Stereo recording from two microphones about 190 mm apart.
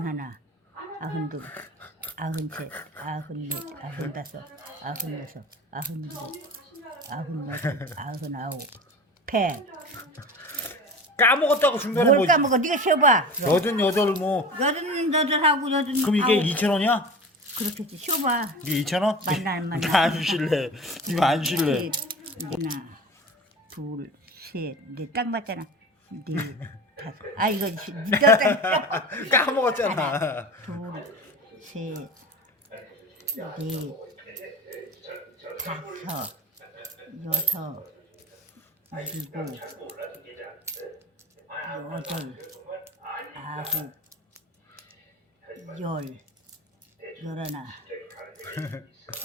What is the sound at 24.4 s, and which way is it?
A woman's voice, 55° right (ahead or behind).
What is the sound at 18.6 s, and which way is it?
Speech, centre (ahead or behind).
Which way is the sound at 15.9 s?
5° left (ahead or behind).